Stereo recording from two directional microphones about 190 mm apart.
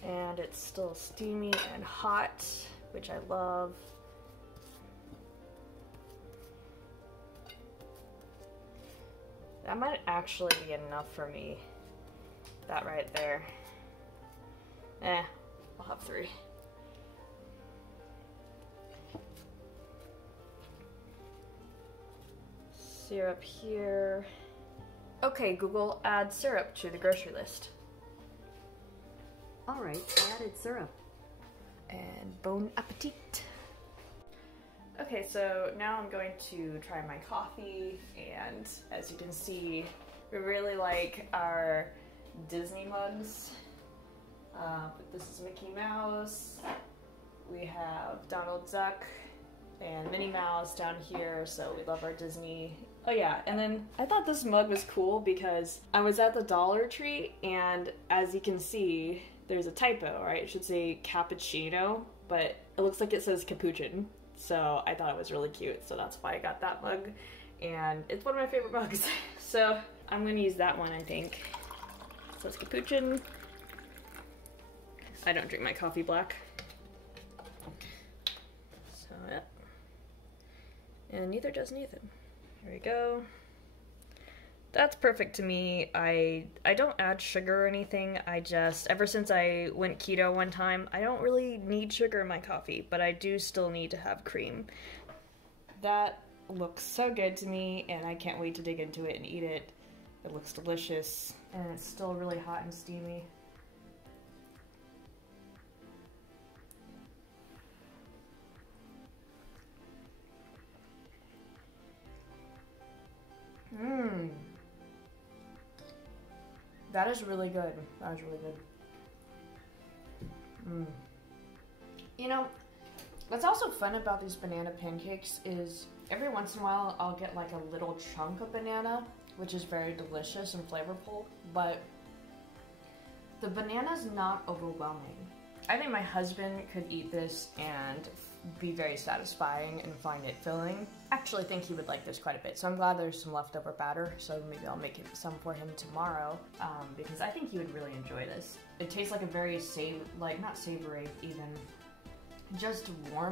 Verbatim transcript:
and it's still steamy and hot, which I love. That might actually be enough for me. That right there. Eh, I'll have three. Syrup here. Okay, Google, add syrup to the grocery list. All right, I added syrup. And bon appetit. Okay, so now I'm going to try my coffee, and as you can see, we really like our Disney mugs. Uh, but this is Mickey Mouse. We have Donald Duck and Minnie Mouse down here, so we love our Disney. Oh yeah, and then I thought this mug was cool because I was at the Dollar Tree, and as you can see, there's a typo, right? It should say cappuccino, but it looks like it says capuchin. So I thought it was really cute, so that's why I got that mug. And it's one of my favorite mugs. So I'm gonna use that one, I think. It says capuchin. I don't drink my coffee black. So yeah. And neither does Nathan. Here we go. That's perfect to me. I I don't add sugar or anything. I just, ever since I went keto one time, I don't really need sugar in my coffee, but I do still need to have cream. That looks so good to me, and I can't wait to dig into it and eat it. It looks delicious, and it's still really hot and steamy. Mmm. That is really good. That is really good. Mm. You know, what's also fun about these banana pancakes is every once in a while I'll get like a little chunk of banana, which is very delicious and flavorful, but the banana's not overwhelming. I think my husband could eat this and be very satisfying and find it filling. I actually think he would like this quite a bit, so I'm glad there's some leftover batter, so maybe I'll make some for him tomorrow, um, because I think he would really enjoy this. It tastes like a very sav- like not savory even, just warm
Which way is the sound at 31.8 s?
15° right (ahead or behind).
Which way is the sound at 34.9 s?
10° left (ahead or behind).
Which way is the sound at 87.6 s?
55° left (ahead or behind).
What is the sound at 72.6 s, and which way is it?
Speech, 50° left (ahead or behind).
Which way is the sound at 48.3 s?
15° left (ahead or behind).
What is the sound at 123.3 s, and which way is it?
A woman's voice, 20° right (ahead or behind).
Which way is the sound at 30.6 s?
15° left (ahead or behind).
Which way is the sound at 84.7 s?
55° left (ahead or behind).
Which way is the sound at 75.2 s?
55° left (ahead or behind).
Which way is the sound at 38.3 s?
10° left (ahead or behind).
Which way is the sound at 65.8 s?
35° left (ahead or behind).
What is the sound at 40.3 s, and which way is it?
Speech, 10° left (ahead or behind).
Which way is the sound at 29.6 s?
10° left (ahead or behind).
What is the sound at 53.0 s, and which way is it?
Speech, 30° left (ahead or behind).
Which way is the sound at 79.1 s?
55° left (ahead or behind).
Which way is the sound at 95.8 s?
30° right (ahead or behind).